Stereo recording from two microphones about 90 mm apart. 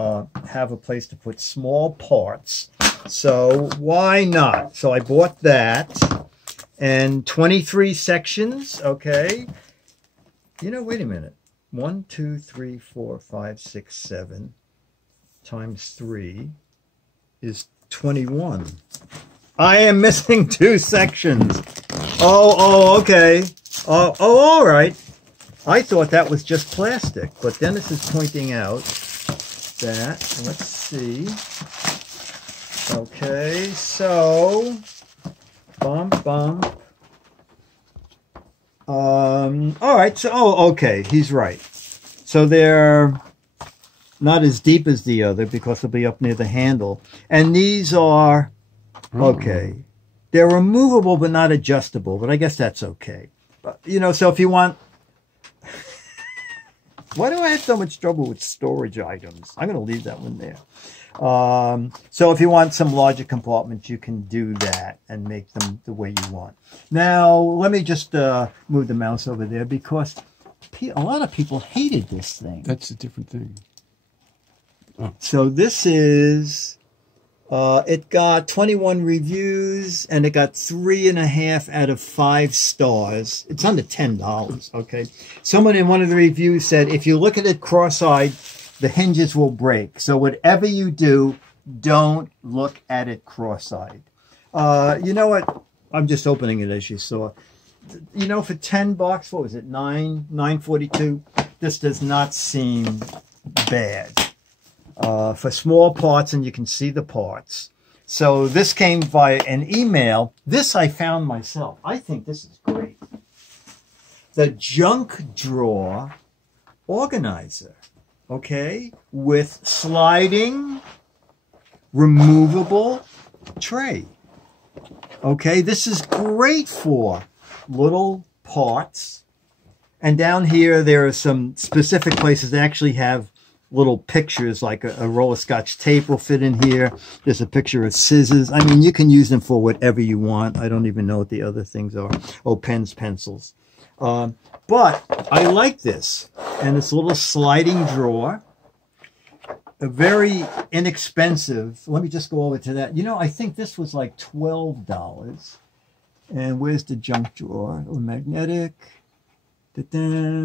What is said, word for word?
uh, have a place to put small parts. So why not? So I bought that. And twenty-three sections, okay. You know, wait a minute. One, two, three, four, five, six, seven times three is twenty-one. I am missing two sections. Oh, oh, okay. Oh, oh, all right. I thought that was just plastic, but Dennis is pointing out that, let's see. Okay, so, bump, bump. Um, all right, so, oh, okay, he's right. So they're not as deep as the other because they'll be up near the handle. And these are, okay, they're removable but not adjustable, but I guess that's okay. But, you know, so if you want, why do I have so much trouble with storage items? I'm going to leave that one there. Um, so if you want some larger compartments, you can do that and make them the way you want. Now, let me just uh, move the mouse over there because a lot of people hated this thing. That's a different thing. Oh. So this is, uh, it got twenty-one reviews and it got three and a half out of five stars. It's under ten dollars, okay? Someone in one of the reviews said, if you look at it cross-eyed, the hinges will break. So whatever you do, don't look at it cross-eyed. Uh, you know what? I'm just opening it as you saw. You know, for ten bucks, what was it? Nine, nine forty-two. This does not seem bad. Uh, for small parts, and you can see the parts. So this came via an email. This I found myself. I think this is great. The junk drawer organizer. Okay, with sliding, removable tray. Okay, this is great for little parts. And down here, there are some specific places that actually have little pictures, like a, a roll of Scotch tape will fit in here. There's a picture of scissors. I mean, you can use them for whatever you want. I don't even know what the other things are. Oh, pens, pencils. Um, but I like this. And it's a little sliding drawer. A very inexpensive. Let me just go over to that. You know, I think this was like twelve dollars. And where's the junk drawer? Oh, magnetic. Da-da.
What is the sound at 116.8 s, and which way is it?
Speech, 30° left (ahead or behind).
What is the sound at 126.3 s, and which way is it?
Speech, 30° left (ahead or behind).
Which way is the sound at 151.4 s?
35° left (ahead or behind).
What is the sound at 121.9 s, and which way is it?
Speech, 5° left (ahead or behind).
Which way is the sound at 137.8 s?
35° left (ahead or behind).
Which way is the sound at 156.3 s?
40° right (ahead or behind).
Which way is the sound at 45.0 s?
35° left (ahead or behind).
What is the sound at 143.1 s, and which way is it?
Speech, 15° left (ahead or behind).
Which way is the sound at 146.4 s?
25° left (ahead or behind).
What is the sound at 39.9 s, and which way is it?
Speech, 5° left (ahead or behind).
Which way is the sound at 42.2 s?
10° left (ahead or behind).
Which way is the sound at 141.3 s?
25° left (ahead or behind).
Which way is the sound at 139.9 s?
20° left (ahead or behind).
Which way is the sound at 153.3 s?
90° left.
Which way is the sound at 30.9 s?
5° left (ahead or behind).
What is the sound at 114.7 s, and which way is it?
Speech, 90° left.